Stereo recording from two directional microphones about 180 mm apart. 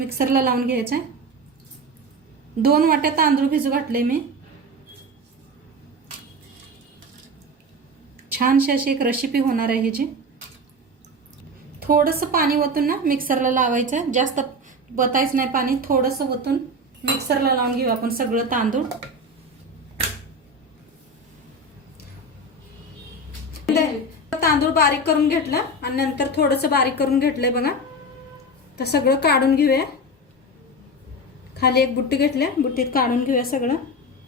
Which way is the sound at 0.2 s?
55° right (ahead or behind).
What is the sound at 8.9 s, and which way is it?
A woman's voice, 55° right (ahead or behind).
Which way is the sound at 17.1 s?
60° right (ahead or behind).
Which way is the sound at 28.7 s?
65° left (ahead or behind).